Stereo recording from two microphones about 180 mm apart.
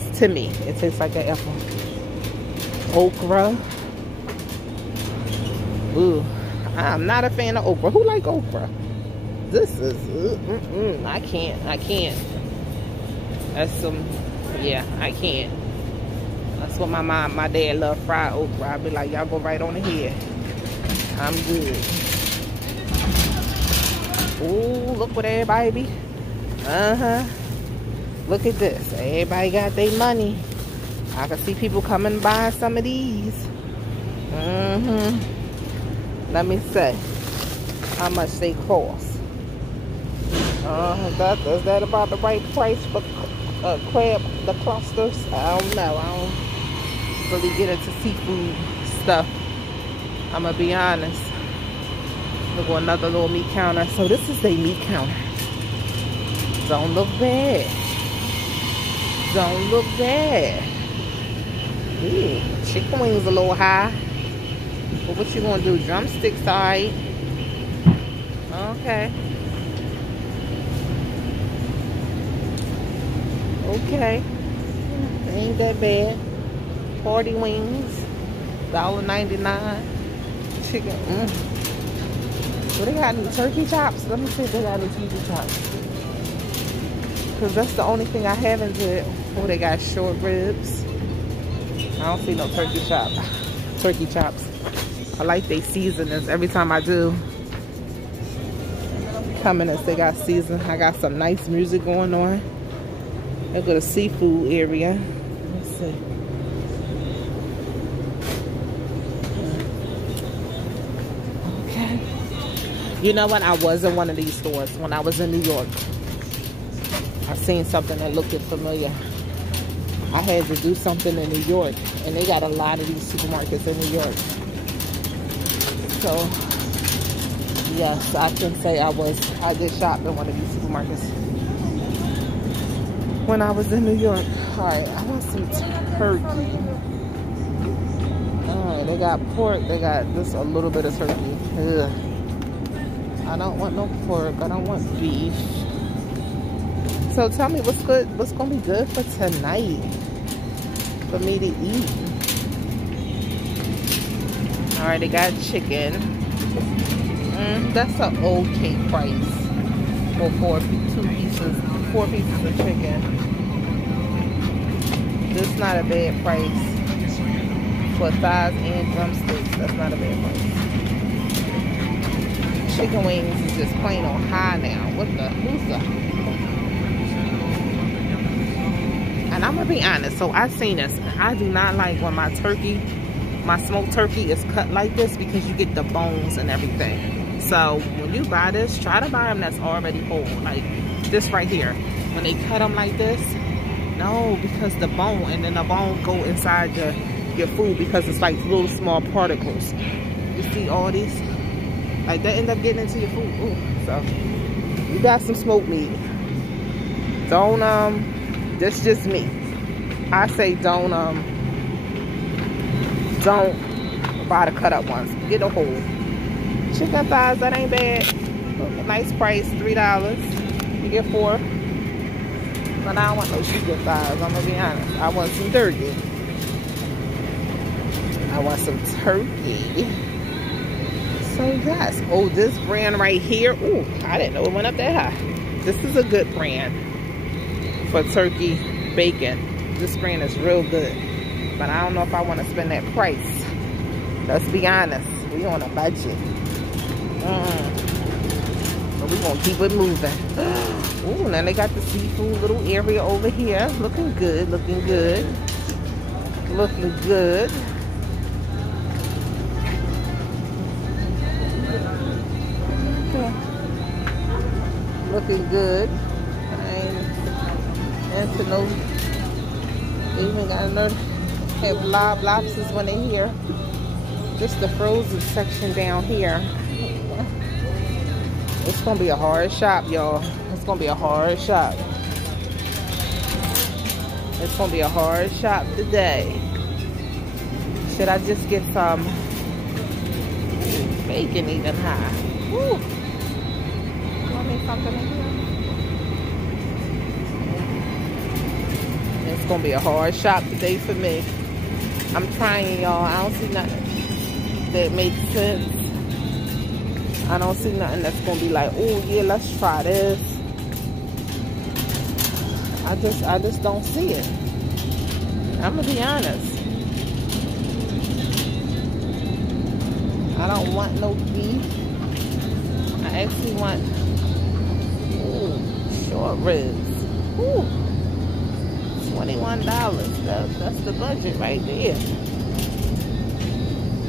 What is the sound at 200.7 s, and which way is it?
Speech, 15° left (ahead or behind).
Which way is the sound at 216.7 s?
20° right (ahead or behind).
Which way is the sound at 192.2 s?
25° left (ahead or behind).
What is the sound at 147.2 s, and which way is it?
Speech, 10° right (ahead or behind).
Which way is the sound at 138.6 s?
25° right (ahead or behind).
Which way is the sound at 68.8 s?
5° right (ahead or behind).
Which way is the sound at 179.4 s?
5° right (ahead or behind).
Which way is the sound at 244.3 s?
10° right (ahead or behind).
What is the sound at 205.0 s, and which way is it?
Speech, 25° right (ahead or behind).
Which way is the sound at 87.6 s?
15° right (ahead or behind).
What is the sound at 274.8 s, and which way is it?
Speech, 20° right (ahead or behind).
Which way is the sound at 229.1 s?
20° right (ahead or behind).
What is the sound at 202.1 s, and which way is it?
Speech, 20° left (ahead or behind).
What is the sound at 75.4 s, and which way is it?
Speech, 35° right (ahead or behind).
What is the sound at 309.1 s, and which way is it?
Speech, 15° right (ahead or behind).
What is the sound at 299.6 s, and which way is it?
Speech, 5° right (ahead or behind).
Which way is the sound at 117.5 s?
20° right (ahead or behind).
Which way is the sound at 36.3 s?
10° right (ahead or behind).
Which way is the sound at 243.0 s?
5° left (ahead or behind).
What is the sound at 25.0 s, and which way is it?
Speech, 5° left (ahead or behind).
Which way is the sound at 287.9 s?
10° right (ahead or behind).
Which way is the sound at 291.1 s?
5° right (ahead or behind).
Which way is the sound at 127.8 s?
25° right (ahead or behind).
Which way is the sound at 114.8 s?
10° right (ahead or behind).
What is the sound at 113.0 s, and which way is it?
Speech, 30° right (ahead or behind).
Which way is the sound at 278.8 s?
20° right (ahead or behind).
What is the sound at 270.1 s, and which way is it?
Speech, 25° right (ahead or behind).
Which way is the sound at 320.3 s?
25° right (ahead or behind).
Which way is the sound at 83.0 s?
20° right (ahead or behind).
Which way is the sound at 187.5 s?
15° left (ahead or behind).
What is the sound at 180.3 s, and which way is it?
Speech, 10° left (ahead or behind).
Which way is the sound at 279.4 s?
5° right (ahead or behind).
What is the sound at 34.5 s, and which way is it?
Speech, 10° right (ahead or behind).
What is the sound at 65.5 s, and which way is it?
Speech, 15° right (ahead or behind).